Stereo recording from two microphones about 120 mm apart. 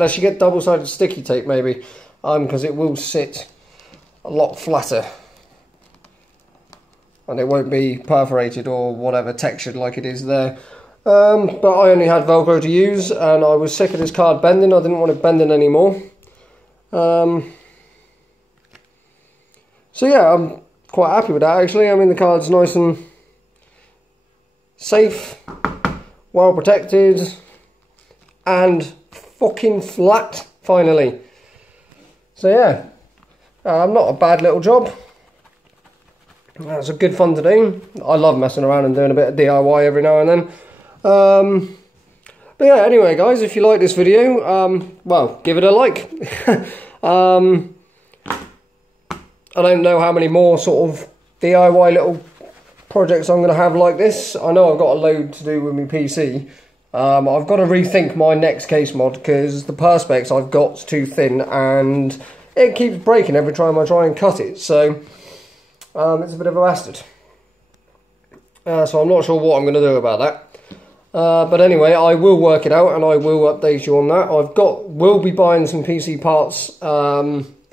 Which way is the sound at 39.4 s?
5° right (ahead or behind).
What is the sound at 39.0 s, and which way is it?
Speech, 20° left (ahead or behind).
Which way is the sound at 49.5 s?
10° left (ahead or behind).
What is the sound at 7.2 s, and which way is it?
A man's voice, 15° left (ahead or behind).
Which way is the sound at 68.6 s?
10° left (ahead or behind).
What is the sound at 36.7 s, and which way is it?
A man's voice, centre (ahead or behind).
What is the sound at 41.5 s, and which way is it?
Speech, 30° left (ahead or behind).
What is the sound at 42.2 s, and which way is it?
A man's voice, 10° left (ahead or behind).